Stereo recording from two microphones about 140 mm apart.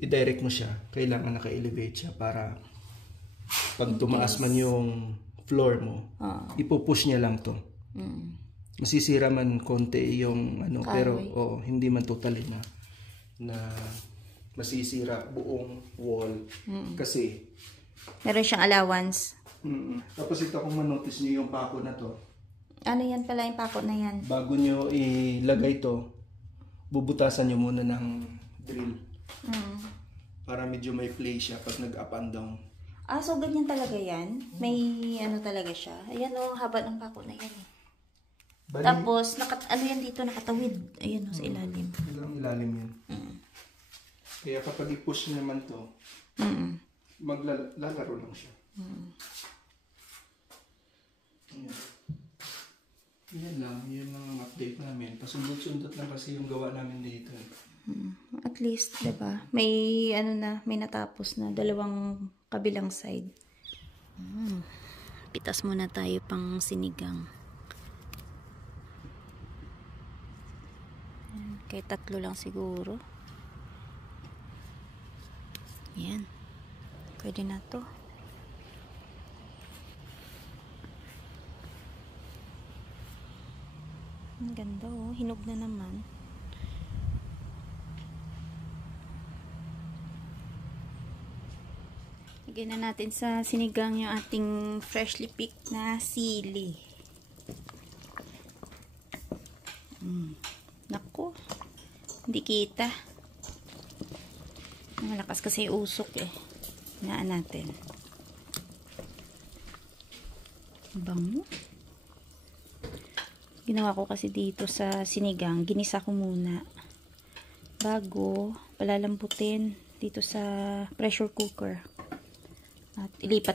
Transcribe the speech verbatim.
i-direct mo siya, kailangan naka-elevate siya para pag tumaas man yung floor mo, ah. ipupush niya lang to. Mm. Masisira man konti yung ano, Kaloy. Pero oh, hindi man totally na na masisira buong wall. Mm. Kasi meron siyang allowance. Mm -mm. Tapos ito, kung manotice niyo yung pako na to. Ano yan pala yung pako na yan? Bago nyo ilagay to, bubutasan nyo muna ng drill. Mm. Para medyo may play siya pag nag-up and down. Ah, so ganyan talaga yan? May ano talaga siya? Ayan o, haba ng pako na yan eh. Bali, tapos, nakat ano yan dito, nakatawid. Ayan o, sa ilalim. Hanggang ilalim yan. Mm. Kaya kapag i-push naman to, mm. maglalaro lang siya. Mm. Ayan. Yan lang, yun ang update namin. Pasundot-sundot lang kasi yung gawa namin dito. Hmm. At least, diba? May ano na, may natapos na dalawang kabilang side. Hmm. Pitas muna tayo pang sinigang. Kaya tatlo lang siguro. Yan. Pwede na to. Ang ganda oh, hinog na naman. Lagyan na natin sa sinigang yung ating freshly picked na sili. Mm. Naku, hindi kita. Malakas kasi usok eh. Hinaan natin. Bango. Ginawa ko kasi dito sa sinigang, ginisa ko muna bago palalambutin dito sa pressure cooker at ilipat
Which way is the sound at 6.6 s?
90° left.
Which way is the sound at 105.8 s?
25° left (ahead or behind).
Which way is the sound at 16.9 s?
90° left.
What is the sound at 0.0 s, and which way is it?
A man's voice, 60° left (ahead or behind).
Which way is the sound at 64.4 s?
25° left (ahead or behind).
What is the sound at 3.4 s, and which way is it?
Speech, 65° left (ahead or behind).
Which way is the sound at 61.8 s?
35° left (ahead or behind).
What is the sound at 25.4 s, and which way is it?
A man's voice, 50° left (ahead or behind).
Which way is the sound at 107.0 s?
5° left (ahead or behind).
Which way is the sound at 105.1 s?
10° left (ahead or behind).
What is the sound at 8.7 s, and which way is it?
A man's voice, 90° left.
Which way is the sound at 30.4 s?
60° left (ahead or behind).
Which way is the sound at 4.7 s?
60° left (ahead or behind).